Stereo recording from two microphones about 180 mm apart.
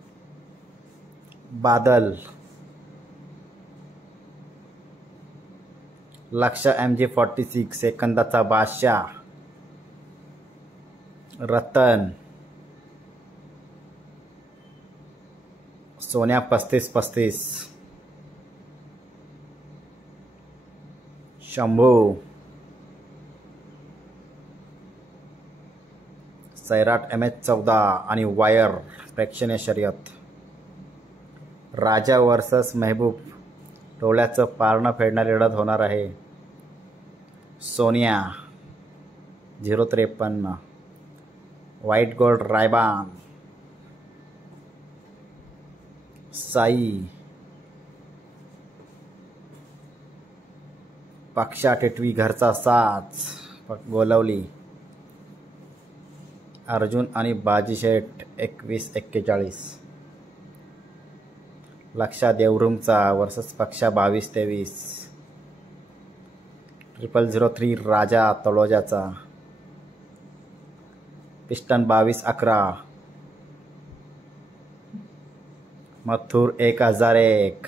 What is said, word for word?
बादल, लक्ष्य M G forty six सेकंदाचा बादशाह, रतन, सोन्या पस्तीस पस्तीस, शंभू, सैराट एम एच चौदा आणि वायर प्रेक्षणीय शर्यत, राजा वर्सेस महबूब टोळ्याचं पारणं फेडणारी लढत होणार आहे. सोनिया झिरो त्रेपन्न, व्हाईट गोल्ड रायबान, साई, पक्षा टिटवी घरचा साच गोलवली, अर्जुन आणि बाजीशेठ एकवीस एक्केचाळीस, लक्षा देवरूमचा वर्सेस पक्षा बावीस तेवीस, ट्रिपल झिरो थ्री राजा तळोजाचा, पिस्टन बावीस अकरा, मथुर एक हजार एक,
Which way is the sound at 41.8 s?
10° right (ahead or behind).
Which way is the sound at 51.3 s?
10° right (ahead or behind).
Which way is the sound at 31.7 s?
20° right (ahead or behind).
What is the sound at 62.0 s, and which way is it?
Speech, 10° right (ahead or behind).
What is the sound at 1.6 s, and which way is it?
Speech, 20° right (ahead or behind).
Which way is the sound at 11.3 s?
10° right (ahead or behind).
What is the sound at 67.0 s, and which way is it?
Speech, 10° right (ahead or behind).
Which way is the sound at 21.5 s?
10° right (ahead or behind).